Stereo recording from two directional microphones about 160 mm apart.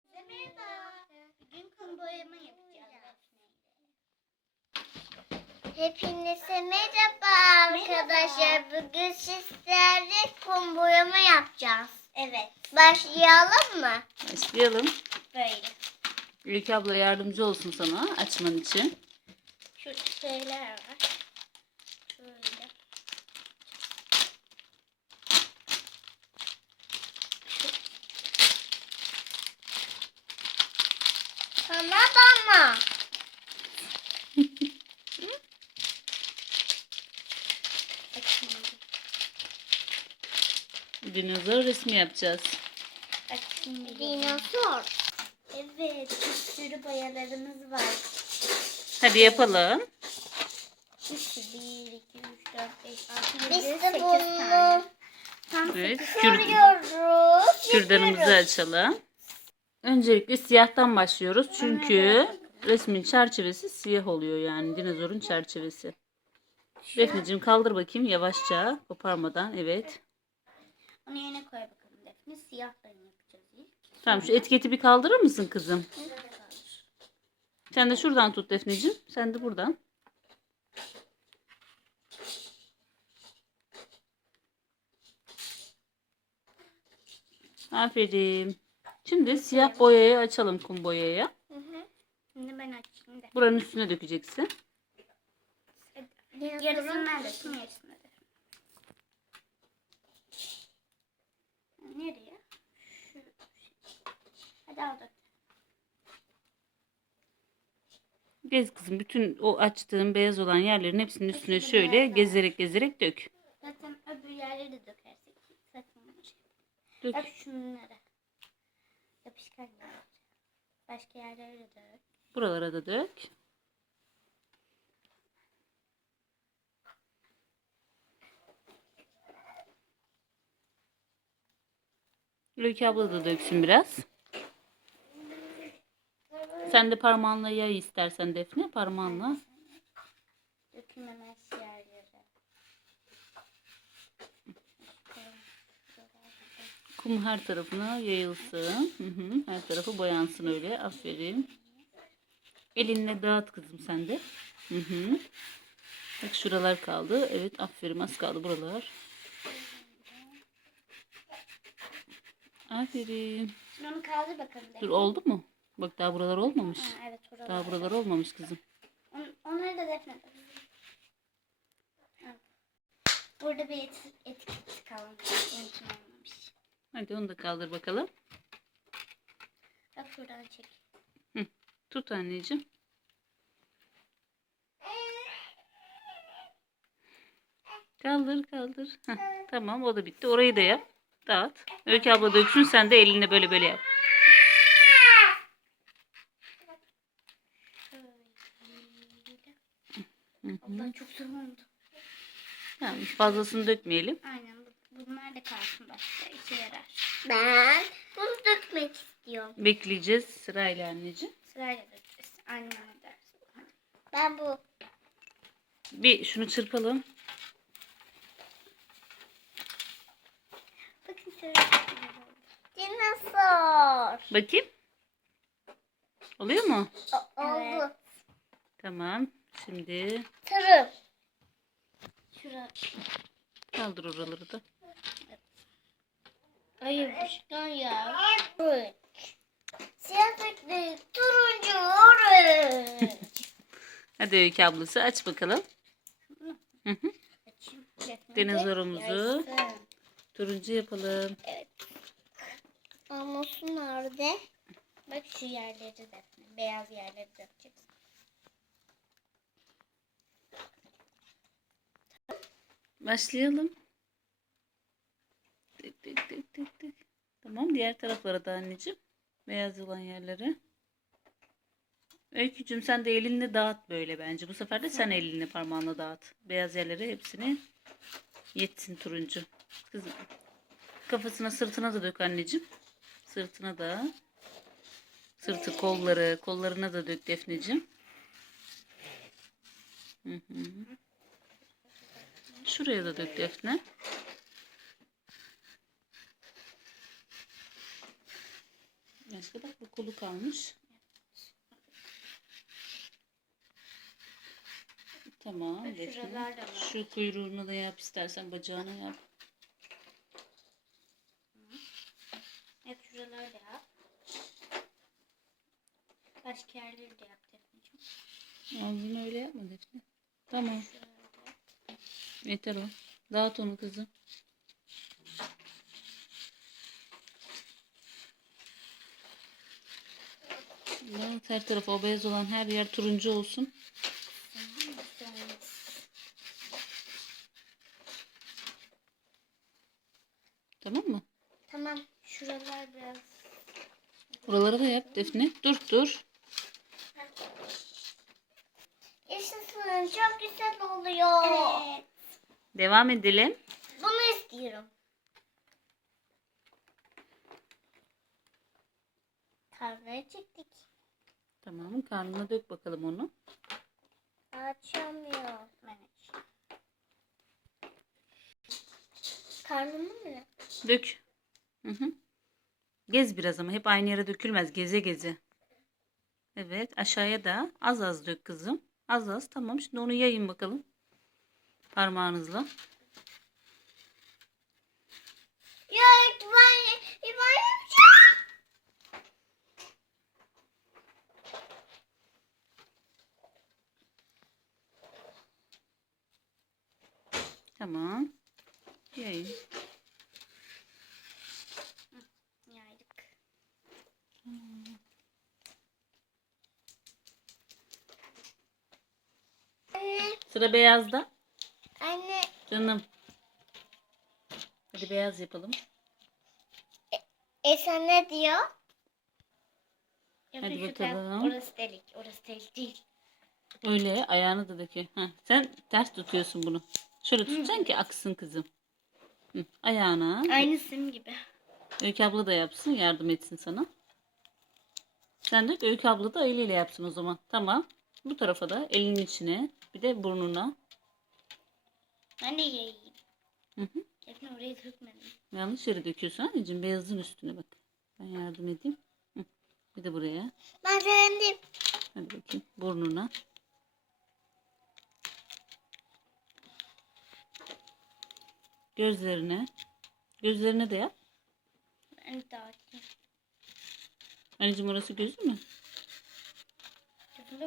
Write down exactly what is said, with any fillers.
Bugün kum boyama yapacağız. Hepinize merhaba arkadaşlar. Bugün sizlerle kum boyama yapacağız. Evet. Başlayalım mı? Başlayalım. Böyle. Öykü abla yardımcı olsun sana açman için. Şu şeyler var. Şöyle. Sana bana. Dinozor resmi yapacağız. Dinozor. Evet, bir sürü boyalarımız var. Hadi yapalım. bir, iki, üç, dört, beş, altı, yedi, sekiz tane. Tam evet, kürdanımızı Kürdanımızı açalım. Öncelikle siyahtan başlıyoruz. Çünkü resmin çerçevesi siyah oluyor, yani dinozorun çerçevesi. Defneciğim kaldır bakayım yavaşça, koparmadan. Evet. Onu yerine koy bakalım Defne. Siyahla yapacağız ilk. Tamam, şu etiketi bir kaldırır mısın kızım? Kaldır. Sen de şuradan tut Defneciğim. Sen de buradan. Aferin. Şimdi siyah boyayı açalım, kum boyaya. Hı hı. Şimdi ben açayım. Buranın üstüne dökeceksin. Yarısını ben dökeyim, yarısını dökeyim. Nereye? Şu şey. Hadi al dök. Gez kızım. Bütün o açtığın beyaz olan yerlerin hepsinin üstüne Hepsi şöyle gezerek gezerek dök. Zaten öbür yerleri de dökersek. Zaten dök. Yap şunları. Yapışkan yerler. Başka yerlere de dök. Buralara da dök. Öykü abla da döksün biraz. Sen de parmağınla yay istersen Defne. Parmağınla. Dökün hemen siyah yere. Kum her tarafına yayılsın. Hı hı. Her tarafı boyansın öyle. Aferin. Elinle dağıt kızım sen de. Hı hı. Bak şuralar kaldı. Evet aferin, az kaldı buralar. Aferin. Şimdi onu kaldır bakalım. Dur, oldu mu? Bak daha buralar olmamış. Ha, evet, buralar daha buralar olmamış kızım. On, onları da Defne. Burada bir et, etiket kalmış. Unutulmamış. Hadi onu da kaldır bakalım. Bak şuradan çek. Hı. Tut anneciğim. Kaldır kaldır. Heh, tamam, o da bitti. Orayı da yap. Dağıt. Öykü abla döksün, sen de elinle böyle böyle yap. Allah çok zor oldu. Tamam, fazlasını dökmeyelim. Aynen. Bunlar da kalsın, başka işe yarar. Ben bunu dökmek istiyorum. Bekleyeceğiz sırayla anneciğim. Sırayla dökeceğiz. Aynen dersin. Ben bu. Bir şunu çırpalım. Dinozor. Bakayım. Oluyor mu? O, oldu. Evet. Tamam. Şimdi. Tırım. Şuraya. Kaldır oraları da. Evet. Ay yapışkan ya. Orange. Siyah renkli turuncu orange. Hadi Öykü ablası aç bakalım. Hı hı. Dinozorumuzu turuncu yapalım. Evet. Alması nerede? Bak şu yerleri de. Beyaz yerleri de yapacaksın. Başlayalım. Tık tık tık tık tık. Tamam, diğer taraflara da anneciğim. Beyaz olan yerlere. Öykücüğüm sen de elinle dağıt böyle bence. Bu sefer de sen elinle parmağınla dağıt. Beyaz yerlere hepsini yetsin turuncu. Kızım. Kafasına, sırtına da dök anneciğim. Sırtına da. Sırtı, kolları, kollarına da dök Defneciğim. Hı hı. Şuraya da dök Defne. Başka bak, bu kolu kalmış. Tamam. Defne. Şu kuyruğunu da yap, istersen bacağını yap. Hep şuraları da yap. Başka yerleri de yap Defneciğim. Ağzını öyle yapma Defne. Tamam. Yeter o. Dağıt onu kızım. Dağıt her tarafa, o beyaz olan her yer turuncu olsun. Tamam mı? Tamam. Şuralar biraz. Buraları da yap Defne. Dur dur. Yaşasın. Çok güzel oluyor. Evet. Devam edelim. Bunu istiyorum. Karnına çektik. Tamam. Karnına dök bakalım onu. Açamıyor. Ben açayım. Karnımı mı? Dök. Hı hı. Gez biraz ama hep aynı yere dökülmez. Geze geze. Evet. Aşağıya da az az dök kızım. Az az. Tamam. Şimdi onu yayın bakalım. Parmağınızla. Yok, ben, ben yapacağım. Tamam. Yayın. Yaydık. Hmm. Sıra beyazda. Anne. Canım. Hadi beyaz yapalım. E, e sen ne diyor? Hadi bakalım. Orası delik. Orası delik değil. Öyle ayağını da döküyor. Heh, sen ters tutuyorsun bunu. Şöyle tutacaksın ki aksın kızım. Hı, ayağına. Aynısın gibi. Öykü abla da yapsın. Yardım etsin sana. Sen de Öykü abla da eliyle yapsın o zaman. Tamam. Bu tarafa da elinin içine. Bir de burnuna. Ben de yiyeyim. Hı hı. Defne oraya dökmedim. Yanlış yere döküyorsun anneciğim. Beyazın üstüne bak. Ben yardım edeyim. Hı. Bir de buraya. Ben sevindim. Hadi bakayım. Burnuna. Gözlerine. Gözlerine de yap. Ben de açayım. Anneciğim orası gözü mü? Gözünde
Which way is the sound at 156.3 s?
40° right (ahead or behind).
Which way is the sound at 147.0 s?
40° right (ahead or behind).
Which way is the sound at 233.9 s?
Centre (ahead or behind).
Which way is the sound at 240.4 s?
15° right (ahead or behind).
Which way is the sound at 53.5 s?
30° right (ahead or behind).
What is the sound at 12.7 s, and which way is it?
Child singing, 15° right (ahead or behind).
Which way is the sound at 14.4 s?
10° right (ahead or behind).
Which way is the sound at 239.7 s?
15° right (ahead or behind).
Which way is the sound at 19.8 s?
Centre (ahead or behind).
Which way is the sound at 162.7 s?
40° right (ahead or behind).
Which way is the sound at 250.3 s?
10° left (ahead or behind).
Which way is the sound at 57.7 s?
10° right (ahead or behind).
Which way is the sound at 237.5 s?
15° right (ahead or behind).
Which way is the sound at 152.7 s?
40° right (ahead or behind).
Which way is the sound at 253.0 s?
45° right (ahead or behind).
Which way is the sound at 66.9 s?
30° left (ahead or behind).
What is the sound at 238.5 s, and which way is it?
A child's voice, centre (ahead or behind).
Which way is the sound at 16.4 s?
10° right (ahead or behind).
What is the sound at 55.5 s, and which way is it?
A child's voice, 5° right (ahead or behind).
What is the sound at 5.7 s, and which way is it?
Child singing, 15° right (ahead or behind).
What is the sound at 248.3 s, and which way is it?
A child's voice, 15° right (ahead or behind).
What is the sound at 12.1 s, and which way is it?
A child's voice, 5° left (ahead or behind).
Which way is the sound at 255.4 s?
35° right (ahead or behind).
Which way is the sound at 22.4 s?
5° left (ahead or behind).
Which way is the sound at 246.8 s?
25° right (ahead or behind).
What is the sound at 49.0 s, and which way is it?
Speech, centre (ahead or behind).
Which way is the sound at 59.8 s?
20° left (ahead or behind).